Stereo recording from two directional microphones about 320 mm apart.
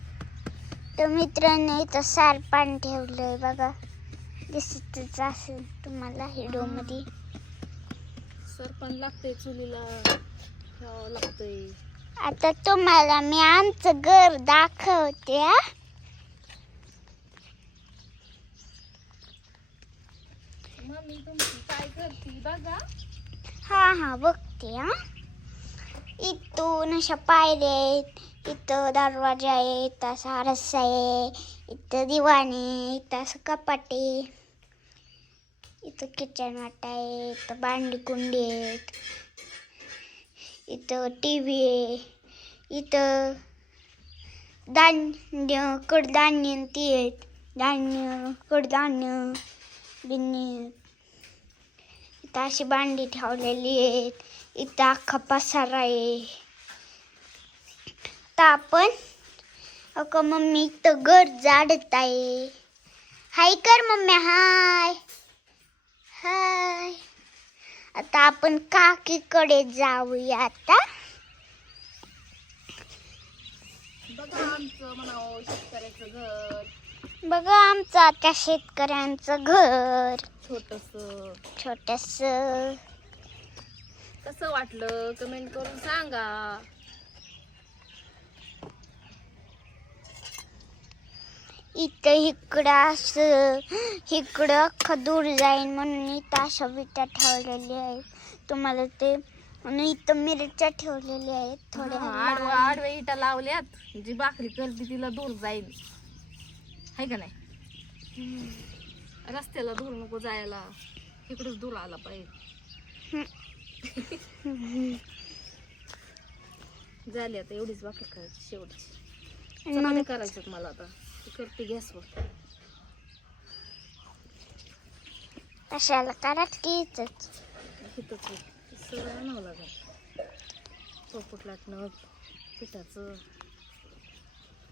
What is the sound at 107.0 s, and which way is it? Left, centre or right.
Child singing, centre.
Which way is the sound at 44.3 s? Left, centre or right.
Centre.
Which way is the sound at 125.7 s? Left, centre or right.
Centre.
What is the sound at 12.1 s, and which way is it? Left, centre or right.
A child's voice, centre.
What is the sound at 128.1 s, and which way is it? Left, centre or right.
Speech, left.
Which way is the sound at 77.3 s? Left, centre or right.
Centre.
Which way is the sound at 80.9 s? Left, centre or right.
Centre.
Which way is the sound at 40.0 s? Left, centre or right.
Centre.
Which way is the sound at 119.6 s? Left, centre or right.
Centre.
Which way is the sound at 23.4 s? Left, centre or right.
Centre.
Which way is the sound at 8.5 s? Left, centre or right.
Centre.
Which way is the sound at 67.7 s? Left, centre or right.
Centre.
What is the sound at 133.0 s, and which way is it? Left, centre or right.
Speech, centre.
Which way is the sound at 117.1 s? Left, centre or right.
Centre.